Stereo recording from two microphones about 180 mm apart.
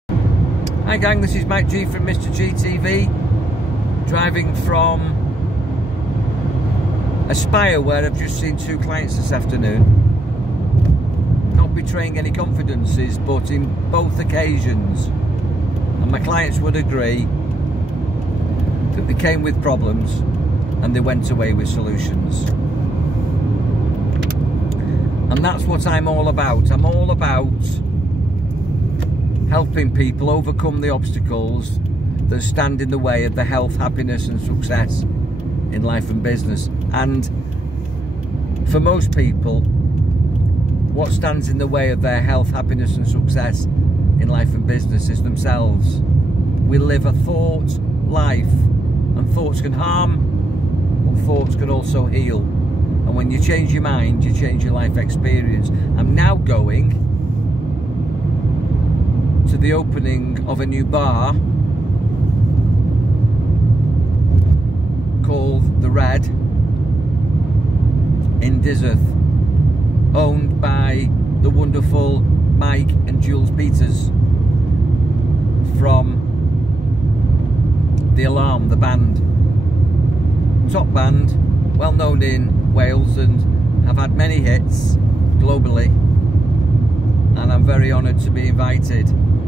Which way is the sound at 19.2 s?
80° left.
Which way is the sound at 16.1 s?
70° left (ahead or behind).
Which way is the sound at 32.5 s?
75° left (ahead or behind).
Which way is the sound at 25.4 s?
75° left (ahead or behind).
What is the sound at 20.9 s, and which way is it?
Speech, 80° left.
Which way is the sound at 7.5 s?
85° left.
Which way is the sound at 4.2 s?
90° left.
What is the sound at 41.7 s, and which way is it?
Speech, 80° left.